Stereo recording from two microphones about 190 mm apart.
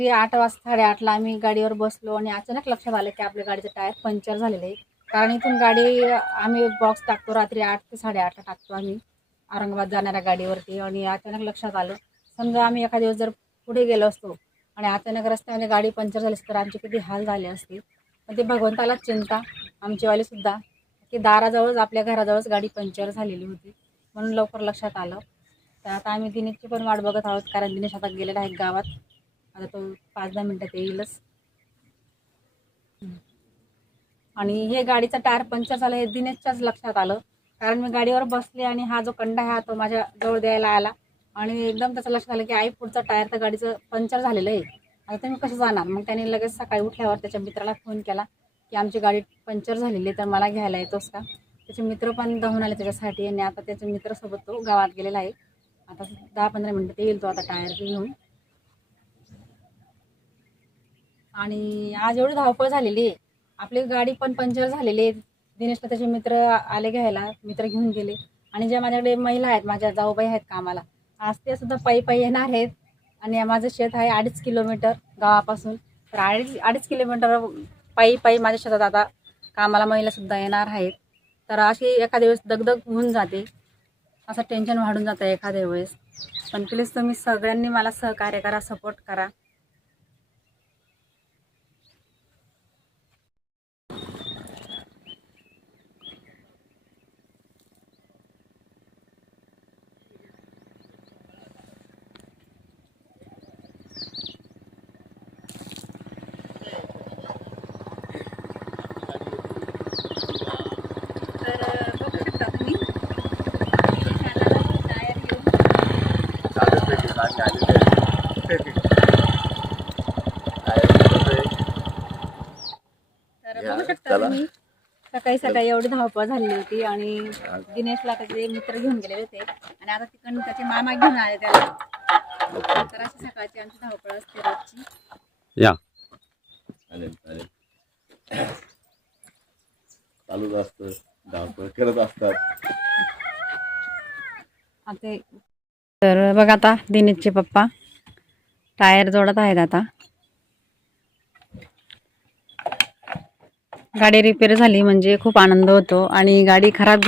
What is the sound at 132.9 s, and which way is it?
Speech, 70° left (ahead or behind).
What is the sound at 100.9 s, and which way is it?
Wild animals, 60° right (ahead or behind).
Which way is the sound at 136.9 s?
60° right (ahead or behind).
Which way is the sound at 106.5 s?
45° right (ahead or behind).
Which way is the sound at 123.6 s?
Centre (ahead or behind).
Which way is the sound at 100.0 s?
70° right (ahead or behind).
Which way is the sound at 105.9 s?
60° right (ahead or behind).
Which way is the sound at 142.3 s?
65° left (ahead or behind).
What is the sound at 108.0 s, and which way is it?
Vehicle, 10° right (ahead or behind).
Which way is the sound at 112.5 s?
5° right (ahead or behind).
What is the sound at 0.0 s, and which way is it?
A woman's voice, 15° left (ahead or behind).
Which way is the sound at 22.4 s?
15° left (ahead or behind).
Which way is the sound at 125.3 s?
30° left (ahead or behind).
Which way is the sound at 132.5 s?
5° left (ahead or behind).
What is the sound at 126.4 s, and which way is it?
Speech, 55° right (ahead or behind).